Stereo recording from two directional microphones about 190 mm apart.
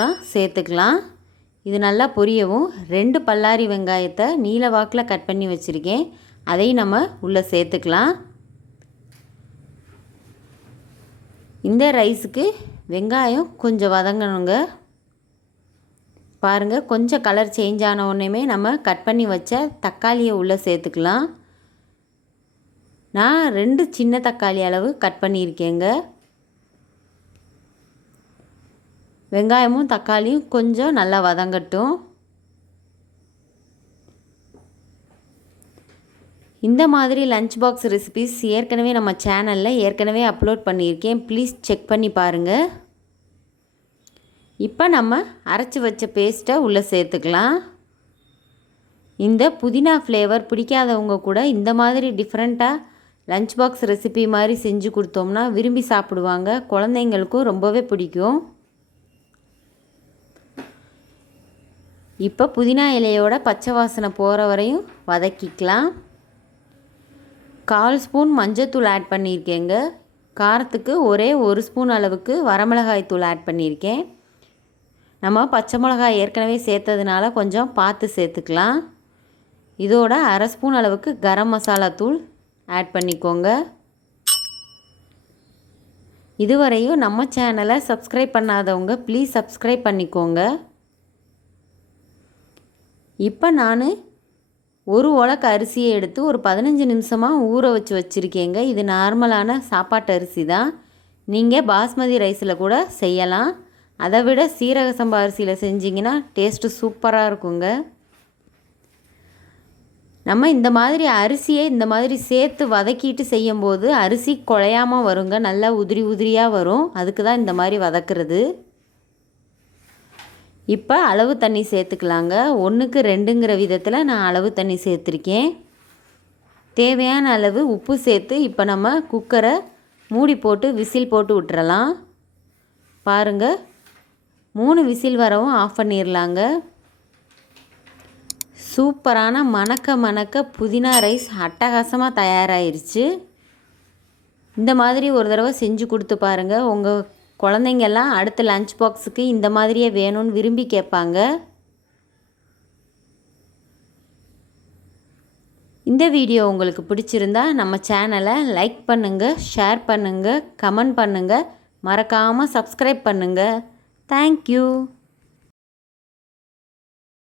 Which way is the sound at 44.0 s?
25° left (ahead or behind).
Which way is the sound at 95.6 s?
25° left (ahead or behind).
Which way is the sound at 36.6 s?
30° left (ahead or behind).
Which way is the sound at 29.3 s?
25° left (ahead or behind).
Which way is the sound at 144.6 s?
25° left (ahead or behind).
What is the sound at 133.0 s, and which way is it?
A woman's voice, 30° left (ahead or behind).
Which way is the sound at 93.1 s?
25° left (ahead or behind).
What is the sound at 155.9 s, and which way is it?
A woman's voice, 25° left (ahead or behind).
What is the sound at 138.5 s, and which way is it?
A woman's voice, 25° left (ahead or behind).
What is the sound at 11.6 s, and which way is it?
Speech, 25° left (ahead or behind).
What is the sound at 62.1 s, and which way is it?
A woman's voice, 25° left (ahead or behind).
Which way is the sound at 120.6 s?
25° left (ahead or behind).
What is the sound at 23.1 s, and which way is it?
Speech, 25° left (ahead or behind).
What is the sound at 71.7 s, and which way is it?
A woman's voice, 25° left (ahead or behind).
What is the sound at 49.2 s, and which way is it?
A woman's voice, 25° left (ahead or behind).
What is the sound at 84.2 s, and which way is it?
Ding, centre (ahead or behind).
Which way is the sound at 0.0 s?
25° left (ahead or behind).